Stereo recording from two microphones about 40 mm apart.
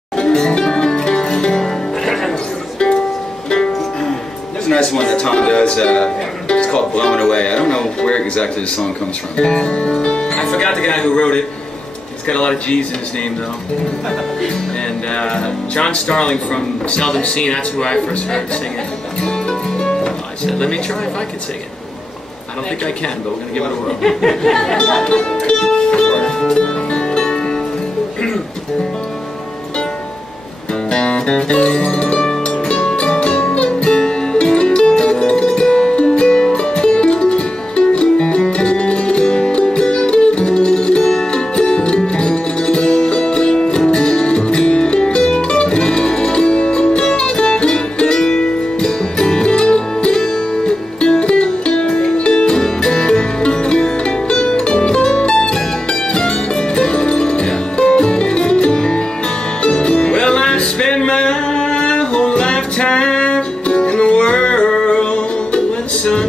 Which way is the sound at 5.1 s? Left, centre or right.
Left.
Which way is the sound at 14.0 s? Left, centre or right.
Centre.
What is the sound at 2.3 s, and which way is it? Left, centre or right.
Music, left.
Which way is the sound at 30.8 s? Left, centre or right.
Left.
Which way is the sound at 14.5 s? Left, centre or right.
Left.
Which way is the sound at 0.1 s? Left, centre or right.
Centre.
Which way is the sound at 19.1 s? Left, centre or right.
Left.